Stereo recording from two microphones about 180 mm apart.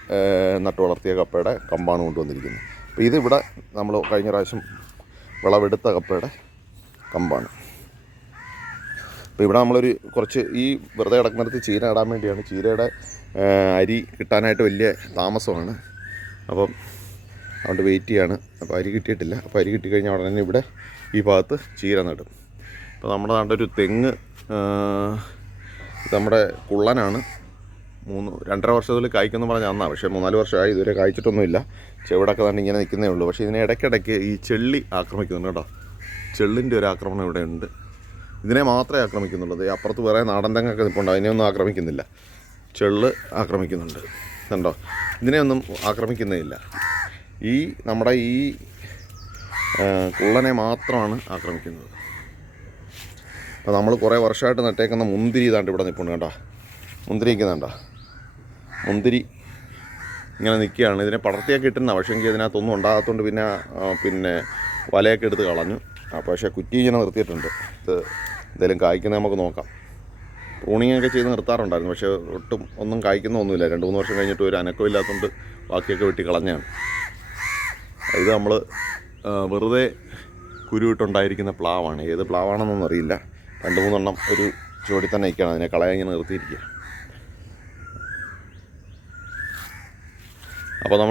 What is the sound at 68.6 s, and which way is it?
Speech, 5° right (ahead or behind).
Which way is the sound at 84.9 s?
5° right (ahead or behind).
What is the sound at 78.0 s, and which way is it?
Speech, 15° right (ahead or behind).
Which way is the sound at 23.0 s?
5° right (ahead or behind).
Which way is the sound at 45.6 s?
Centre (ahead or behind).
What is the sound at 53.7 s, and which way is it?
Speech, 20° right (ahead or behind).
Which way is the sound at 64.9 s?
Centre (ahead or behind).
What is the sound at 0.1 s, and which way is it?
Speech, 10° right (ahead or behind).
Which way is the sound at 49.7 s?
15° right (ahead or behind).